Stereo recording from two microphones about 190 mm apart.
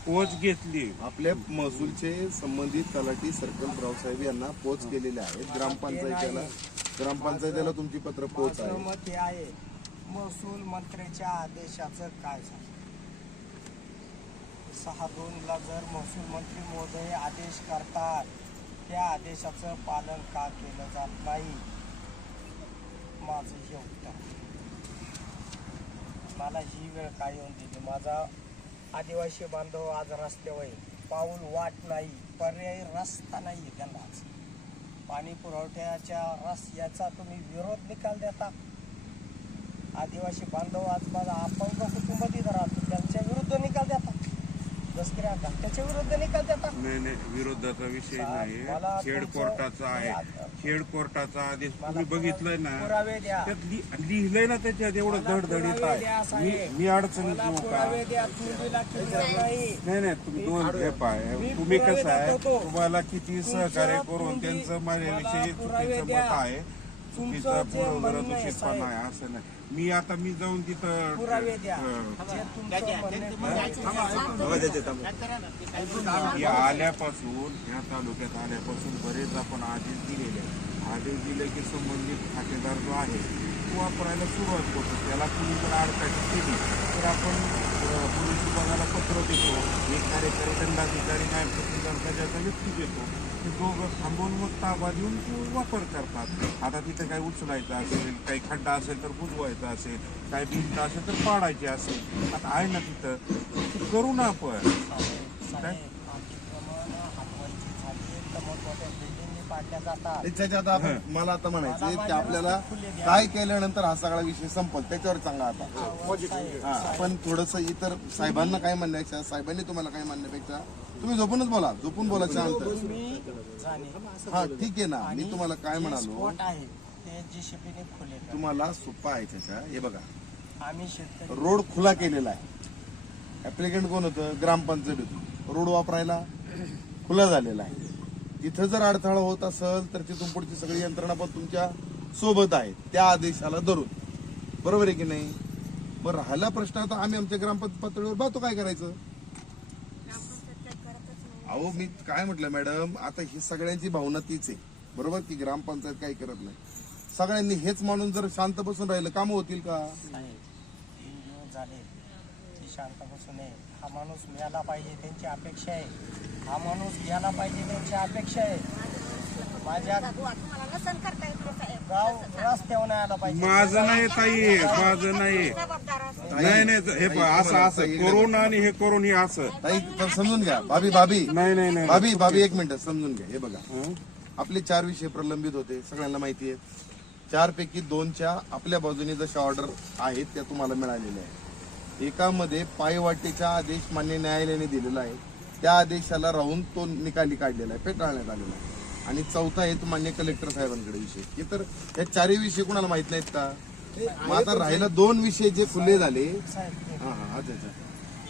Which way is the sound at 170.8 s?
10° left (ahead or behind).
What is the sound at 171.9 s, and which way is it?
Speech, 15° right (ahead or behind).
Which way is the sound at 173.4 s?
60° right (ahead or behind).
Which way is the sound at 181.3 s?
15° right (ahead or behind).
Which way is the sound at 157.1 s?
10° right (ahead or behind).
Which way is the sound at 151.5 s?
55° right (ahead or behind).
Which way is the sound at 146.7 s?
10° right (ahead or behind).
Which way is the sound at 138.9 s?
10° right (ahead or behind).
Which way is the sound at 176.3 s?
60° right (ahead or behind).